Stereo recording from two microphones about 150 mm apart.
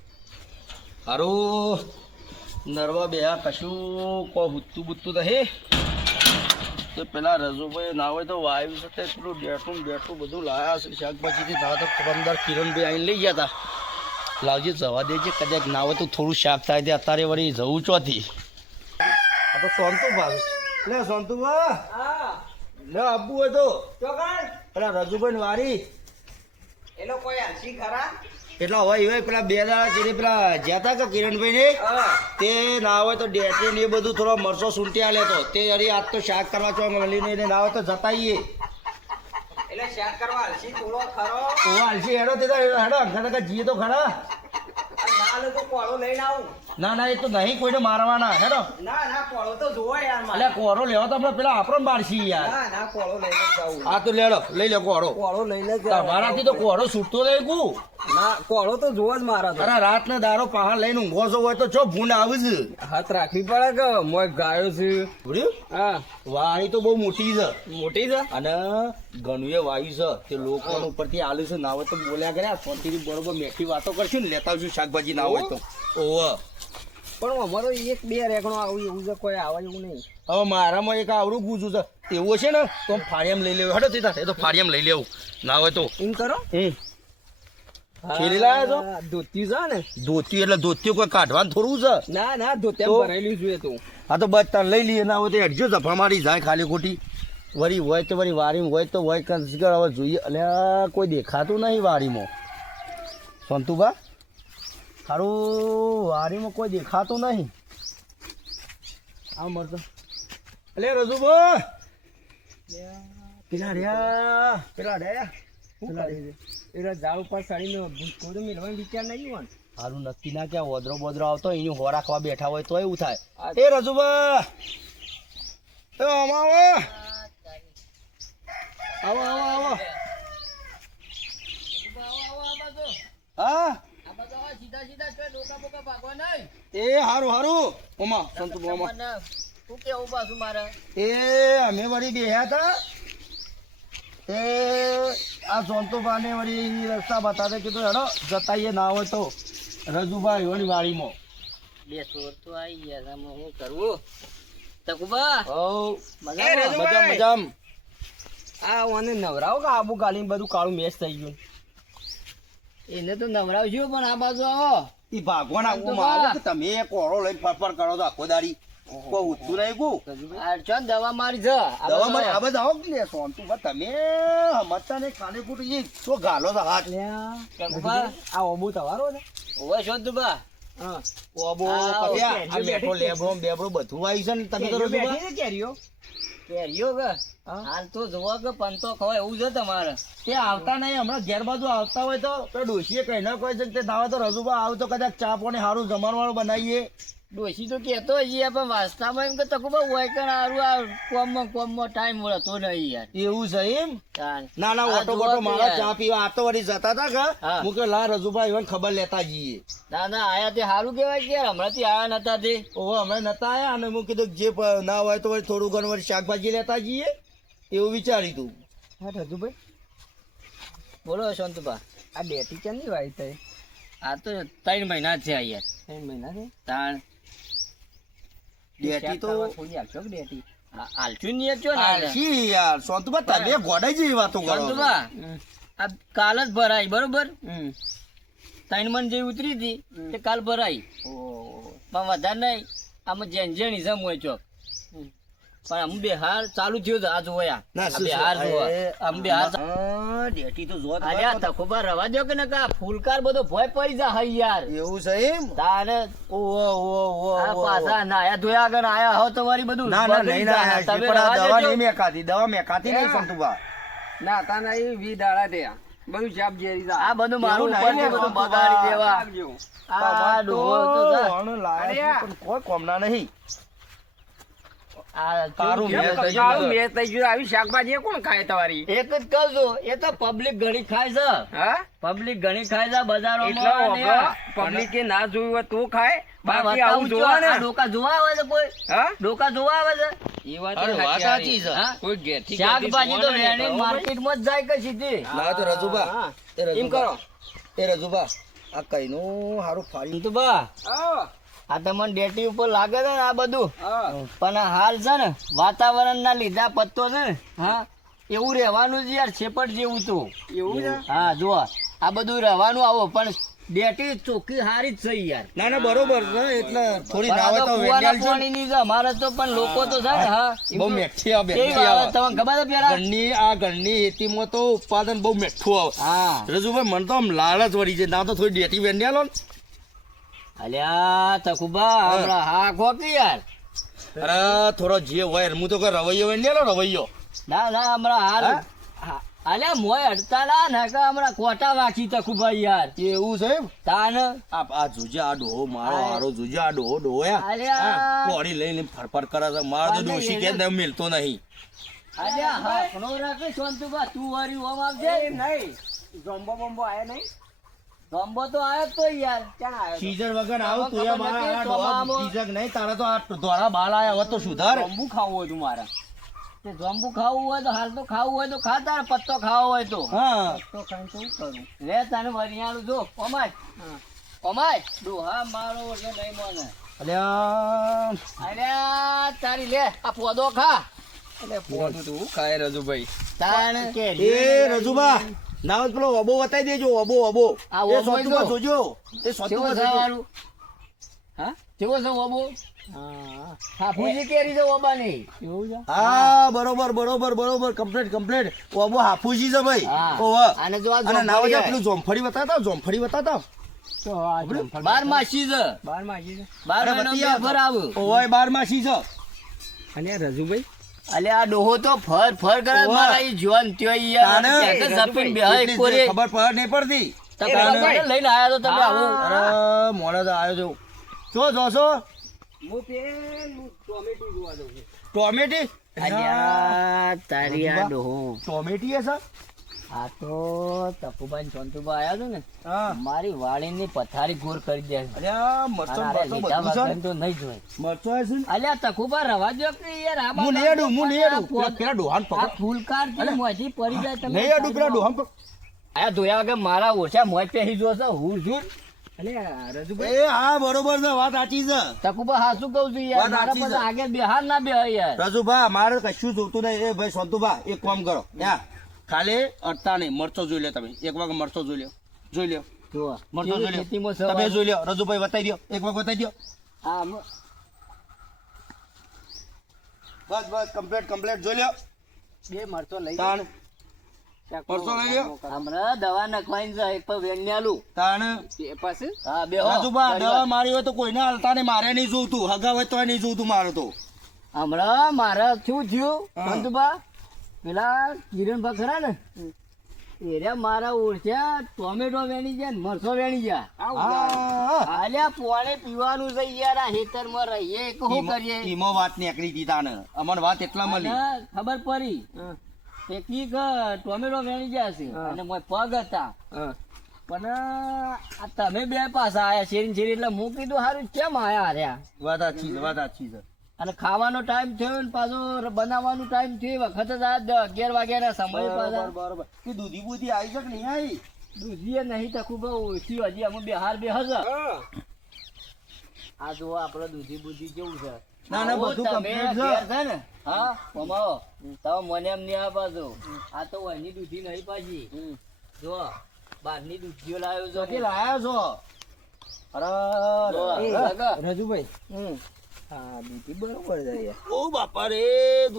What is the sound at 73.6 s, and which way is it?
Speech, 15° right (ahead or behind).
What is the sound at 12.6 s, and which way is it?
Speech, 5° right (ahead or behind).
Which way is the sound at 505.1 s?
15° left (ahead or behind).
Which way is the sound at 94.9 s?
15° right (ahead or behind).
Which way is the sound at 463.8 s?
5° left (ahead or behind).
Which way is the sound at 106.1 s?
10° right (ahead or behind).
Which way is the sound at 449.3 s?
70° right (ahead or behind).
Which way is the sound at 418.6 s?
40° right (ahead or behind).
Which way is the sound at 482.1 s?
45° right (ahead or behind).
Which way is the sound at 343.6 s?
10° right (ahead or behind).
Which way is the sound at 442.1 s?
Centre (ahead or behind).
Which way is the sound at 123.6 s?
20° right (ahead or behind).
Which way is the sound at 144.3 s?
30° right (ahead or behind).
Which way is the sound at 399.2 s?
20° right (ahead or behind).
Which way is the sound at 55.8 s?
Centre (ahead or behind).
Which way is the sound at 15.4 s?
30° left (ahead or behind).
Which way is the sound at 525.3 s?
80° right.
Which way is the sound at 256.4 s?
30° right (ahead or behind).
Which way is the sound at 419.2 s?
20° right (ahead or behind).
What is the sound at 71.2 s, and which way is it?
Speech, 10° right (ahead or behind).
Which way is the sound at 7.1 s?
20° left (ahead or behind).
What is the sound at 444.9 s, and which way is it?
Speech, centre (ahead or behind).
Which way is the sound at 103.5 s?
5° right (ahead or behind).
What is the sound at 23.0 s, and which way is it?
A man's voice, 20° right (ahead or behind).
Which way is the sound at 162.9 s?
75° left (ahead or behind).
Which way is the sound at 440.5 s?
20° right (ahead or behind).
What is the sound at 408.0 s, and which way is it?
Speech, 15° left (ahead or behind).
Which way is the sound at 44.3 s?
90° right.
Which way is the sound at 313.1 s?
75° right (ahead or behind).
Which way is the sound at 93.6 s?
15° right (ahead or behind).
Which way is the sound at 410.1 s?
90° right.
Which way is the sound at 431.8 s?
25° left (ahead or behind).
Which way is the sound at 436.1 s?
20° right (ahead or behind).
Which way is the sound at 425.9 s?
90° right.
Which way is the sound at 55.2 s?
20° left (ahead or behind).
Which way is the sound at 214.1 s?
60° right (ahead or behind).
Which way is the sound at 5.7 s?
25° left (ahead or behind).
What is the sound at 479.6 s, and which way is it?
A man's voice, 15° right (ahead or behind).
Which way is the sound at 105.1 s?
15° right (ahead or behind).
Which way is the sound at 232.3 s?
25° right (ahead or behind).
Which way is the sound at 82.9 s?
10° right (ahead or behind).